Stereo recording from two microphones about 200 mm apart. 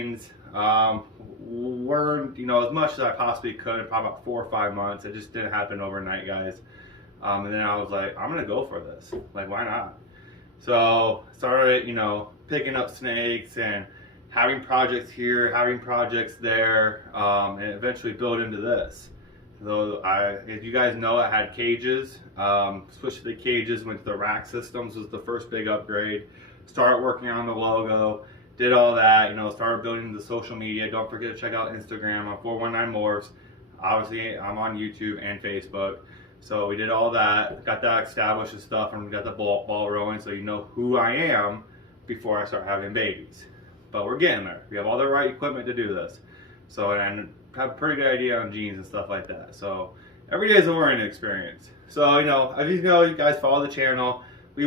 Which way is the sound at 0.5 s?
20° right (ahead or behind).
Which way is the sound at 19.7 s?
20° right (ahead or behind).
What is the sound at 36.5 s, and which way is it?
Speech, 20° right (ahead or behind).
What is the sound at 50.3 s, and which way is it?
Speech, 20° right (ahead or behind).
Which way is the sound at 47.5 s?
20° right (ahead or behind).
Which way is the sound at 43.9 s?
20° right (ahead or behind).